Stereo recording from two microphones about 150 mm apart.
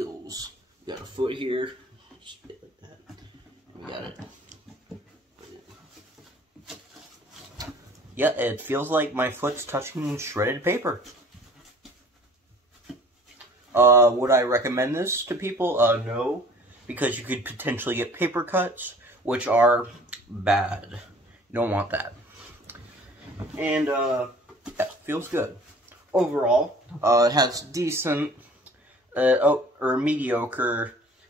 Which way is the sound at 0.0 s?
25° right (ahead or behind).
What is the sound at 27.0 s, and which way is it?
Speech, 20° right (ahead or behind).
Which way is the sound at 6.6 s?
Centre (ahead or behind).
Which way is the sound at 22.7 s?
15° right (ahead or behind).